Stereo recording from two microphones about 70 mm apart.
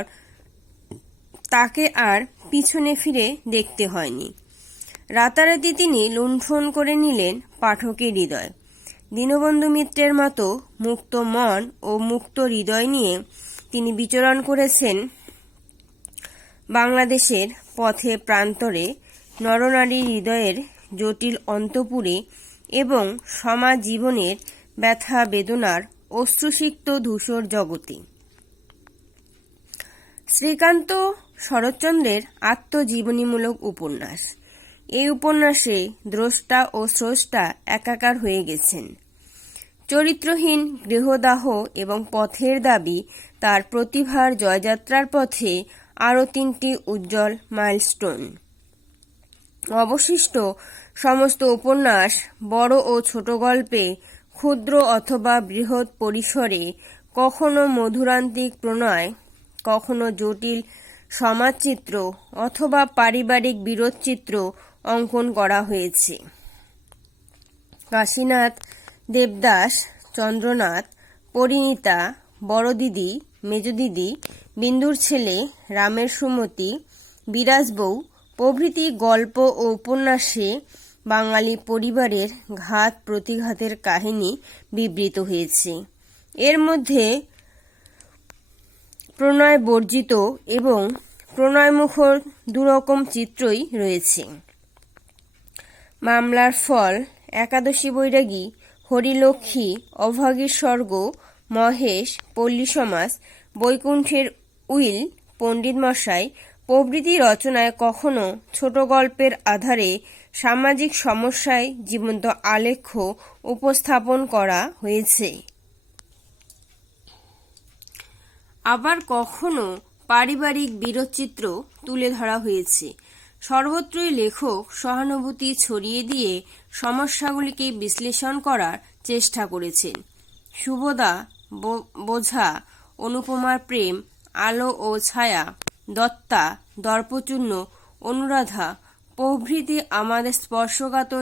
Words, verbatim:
তাকে আর পিছনে ফিরে দেখতে হয়নি। রাতারাতি তিনি লুণ্ঠন করে নিলেন পাঠকের হৃদয়। দীনবন্ধু মিত্রের মতো মুক্ত মন ও মুক্ত হৃদয় নিয়ে তিনি বিচরণ করেছেন বাংলাদেশের পথে প্রান্তরে, নরনারীর হৃদয়ের জটিল অন্তপুরে এবং সমাজ জীবনের ব্যথা বেদনার অশ্রুসিক্ত ধূসর জগতে। শ্রীকান্ত শরৎচন্দ্রের আত্মজীবনীমূলক উপন্যাস। এই উপন্যাসে দ্রষ্টা ও স্রষ্টা একাকার হয়ে গেছেন। চরিত্রহীন গৃহদাহ এবং পথের দাবি তার প্রতিভার জয়যাত্রার পথে আরও তিনটি উজ্জ্বল মাইলস্টোন। অবশিষ্ট সমস্ত উপন্যাস বড় ও ছোট গল্পে ক্ষুদ্র অথবা বৃহৎ পরিসরে, কখনো মধুরান্তিক প্রণয়, কখনো জটিল সমাজচিত্র অথবা পারিবারিক বিরোধচিত্র অঙ্কন করা হয়েছে। কাশীনাথ, দেবদাস, চন্দ্রনাথ, পরিণীতা, বড়দিদি, মেজদিদি, বিন্দুর ছেলে, রামের সুমতি, বিরাজবউ প্রভৃতি গল্প ও উপন্যাসে বাঙালি পরিবারের ঘাত প্রতিঘাতের কাহিনী বিবৃত হয়েছে। এর মধ্যে প্রণয় বর্জিত এবং প্রণয়মুখর দুরকম চিত্রই রয়েছে। মামলার ফল, একাদশী বৈরাগী, হরিলক্ষ্মী, অভাগীর স্বর্গ, মহেশ, পল্লী সমাজ, বৈকুণ্ঠের উইল, পণ্ডিত মশাই প্রভৃতি রচনায় কখনো ছোট গল্পের আধারে সামাজিক সমস্যায় জীবন্ত আলেখ্য উপস্থাপন করা হয়েছে, আবার কখনো পারিবারিক বিরোধচিত্র তুলে ধরা হয়েছে। সর্বত্রই লেখক সহানুভূতি ছড়িয়ে দিয়ে সমস্যাগুলিকে বিশ্লেষণ করার চেষ্টা করেছেন। শুভদা, বোঝা, অনুপমার প্রেম, আলো ও ছায়া, দত্তা, দর্পচূর্ণ, অনুরাধা প্রভৃতি আমাদের স্পর্শকাতর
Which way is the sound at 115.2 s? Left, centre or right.
Right.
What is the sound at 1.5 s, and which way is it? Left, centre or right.
A woman's voice, right.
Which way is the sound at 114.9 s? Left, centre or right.
Right.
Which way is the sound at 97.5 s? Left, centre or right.
Right.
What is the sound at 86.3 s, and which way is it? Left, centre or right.
A woman's voice, right.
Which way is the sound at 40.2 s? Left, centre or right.
Right.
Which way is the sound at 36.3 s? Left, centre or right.
Right.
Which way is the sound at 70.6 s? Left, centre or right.
Right.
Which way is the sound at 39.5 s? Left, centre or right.
Right.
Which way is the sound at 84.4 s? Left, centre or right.
Right.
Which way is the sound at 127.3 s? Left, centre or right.
Right.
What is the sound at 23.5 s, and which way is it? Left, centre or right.
A woman's voice, right.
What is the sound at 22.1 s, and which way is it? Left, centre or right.
Speech, right.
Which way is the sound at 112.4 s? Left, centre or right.
Right.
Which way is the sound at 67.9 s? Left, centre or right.
Right.